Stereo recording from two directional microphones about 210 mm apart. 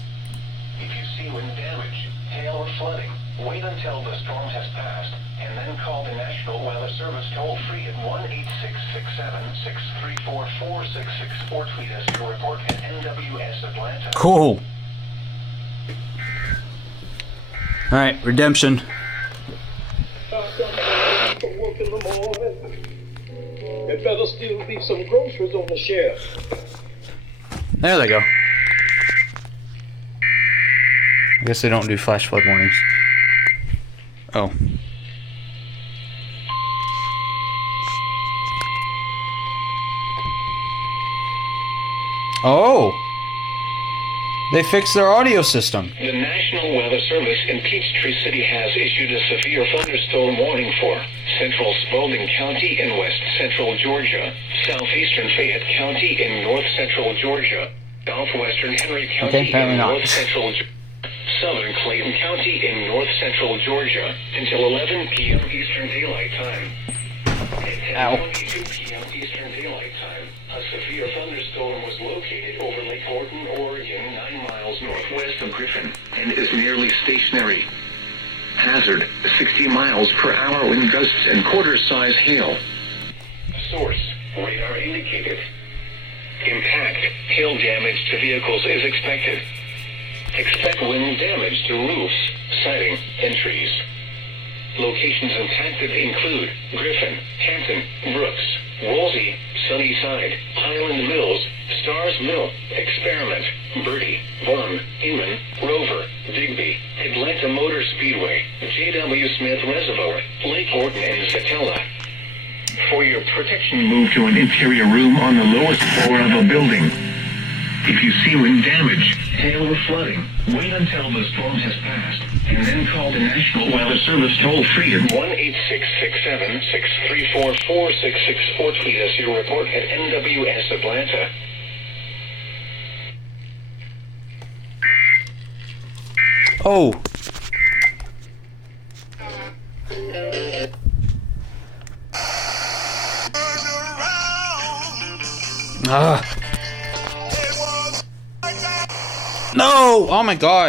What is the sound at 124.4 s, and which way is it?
Speech, 25° left (ahead or behind).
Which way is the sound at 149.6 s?
Centre (ahead or behind).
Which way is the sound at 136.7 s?
Centre (ahead or behind).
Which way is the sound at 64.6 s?
Centre (ahead or behind).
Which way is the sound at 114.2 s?
Centre (ahead or behind).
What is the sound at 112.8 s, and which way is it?
Speech, 10° right (ahead or behind).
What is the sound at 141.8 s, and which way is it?
Radio, 15° right (ahead or behind).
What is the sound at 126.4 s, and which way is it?
Speech, 5° right (ahead or behind).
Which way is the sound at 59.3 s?
25° right (ahead or behind).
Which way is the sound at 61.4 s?
Centre (ahead or behind).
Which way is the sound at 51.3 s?
5° right (ahead or behind).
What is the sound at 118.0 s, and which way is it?
Speech, 10° left (ahead or behind).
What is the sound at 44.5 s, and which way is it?
Speech, centre (ahead or behind).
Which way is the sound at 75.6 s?
15° right (ahead or behind).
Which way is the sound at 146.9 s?
20° right (ahead or behind).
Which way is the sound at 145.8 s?
Centre (ahead or behind).